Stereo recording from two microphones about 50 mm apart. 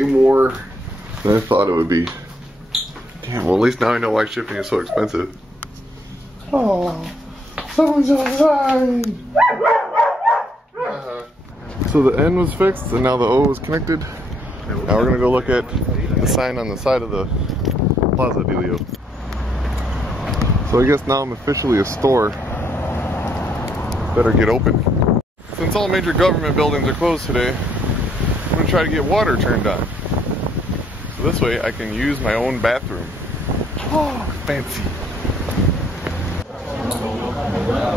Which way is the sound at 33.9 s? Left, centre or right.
Centre.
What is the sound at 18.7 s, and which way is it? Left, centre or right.
Dog, centre.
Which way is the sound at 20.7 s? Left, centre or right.
Right.